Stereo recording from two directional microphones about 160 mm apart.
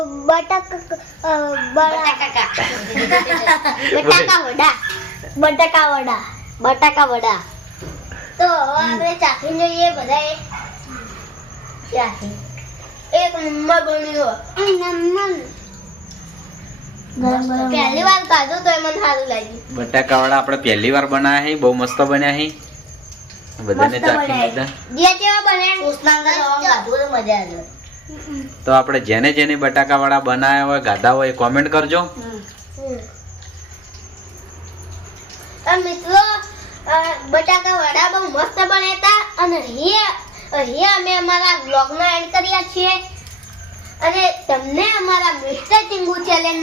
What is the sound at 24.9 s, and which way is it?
A woman's voice, 50° left (ahead or behind).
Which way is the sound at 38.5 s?
35° left (ahead or behind).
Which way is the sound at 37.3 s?
55° left (ahead or behind).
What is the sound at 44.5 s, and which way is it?
A child's voice, 35° left (ahead or behind).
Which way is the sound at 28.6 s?
Centre (ahead or behind).